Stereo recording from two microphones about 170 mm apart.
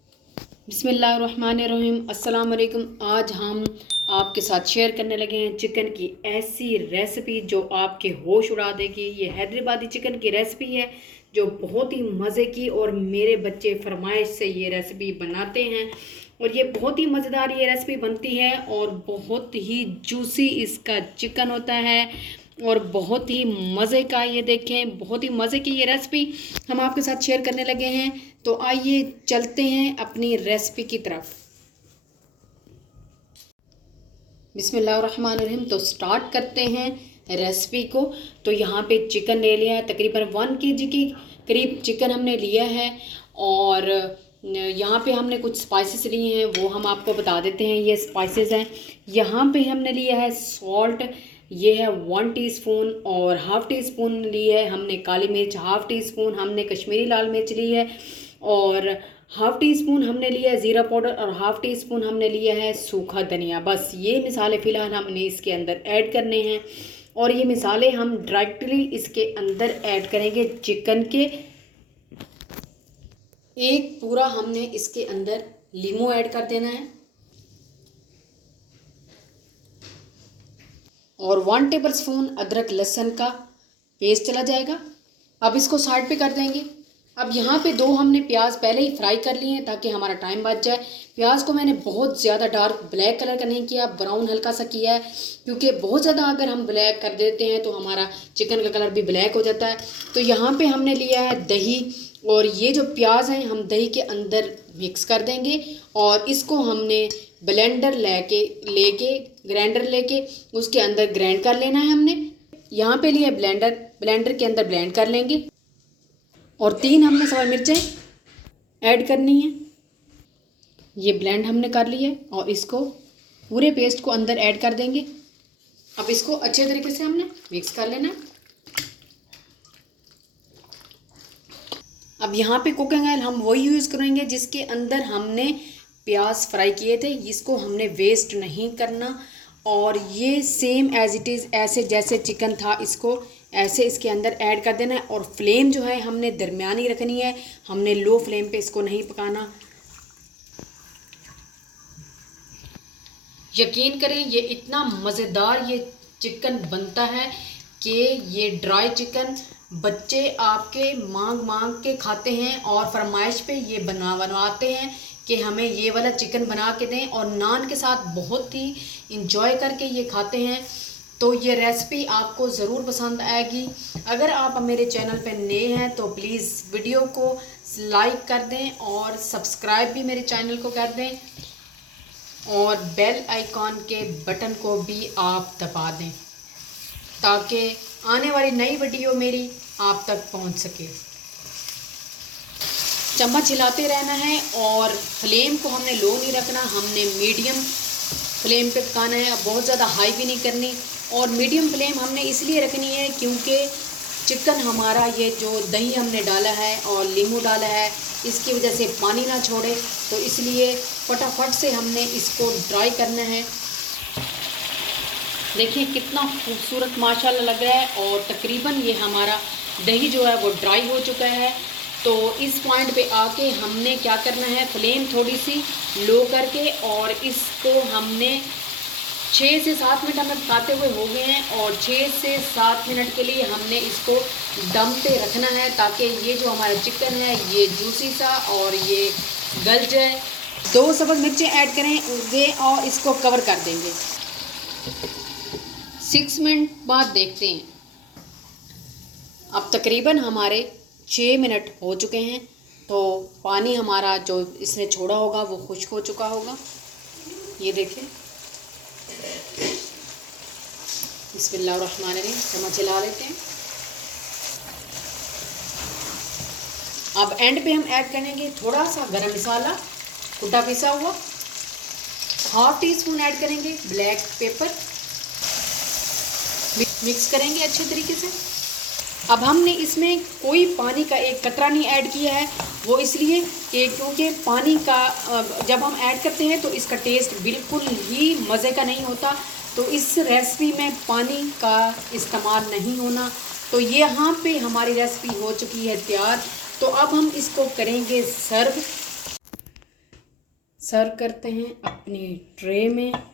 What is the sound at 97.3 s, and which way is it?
A woman's voice, 40° right (ahead or behind).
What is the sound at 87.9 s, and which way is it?
Speech, 45° right (ahead or behind).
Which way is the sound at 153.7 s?
65° right (ahead or behind).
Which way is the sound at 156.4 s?
60° right (ahead or behind).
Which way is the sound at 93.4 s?
40° right (ahead or behind).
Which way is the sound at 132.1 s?
50° right (ahead or behind).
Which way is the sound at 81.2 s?
35° right (ahead or behind).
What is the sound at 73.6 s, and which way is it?
A woman's voice, 45° right (ahead or behind).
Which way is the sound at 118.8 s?
35° right (ahead or behind).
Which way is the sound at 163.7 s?
65° right (ahead or behind).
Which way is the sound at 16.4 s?
90° right.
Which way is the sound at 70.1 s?
50° right (ahead or behind).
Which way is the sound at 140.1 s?
50° right (ahead or behind).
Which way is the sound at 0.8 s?
55° right (ahead or behind).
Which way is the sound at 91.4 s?
45° right (ahead or behind).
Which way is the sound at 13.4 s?
85° right.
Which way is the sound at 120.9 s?
40° right (ahead or behind).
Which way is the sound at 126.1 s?
55° right (ahead or behind).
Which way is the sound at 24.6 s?
60° right (ahead or behind).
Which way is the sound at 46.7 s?
60° right (ahead or behind).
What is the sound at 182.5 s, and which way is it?
A woman's voice, 65° right (ahead or behind).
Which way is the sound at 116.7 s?
25° right (ahead or behind).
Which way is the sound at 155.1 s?
75° right (ahead or behind).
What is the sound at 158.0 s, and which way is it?
Speech, 65° right (ahead or behind).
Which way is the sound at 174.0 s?
70° right (ahead or behind).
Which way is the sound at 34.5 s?
55° right (ahead or behind).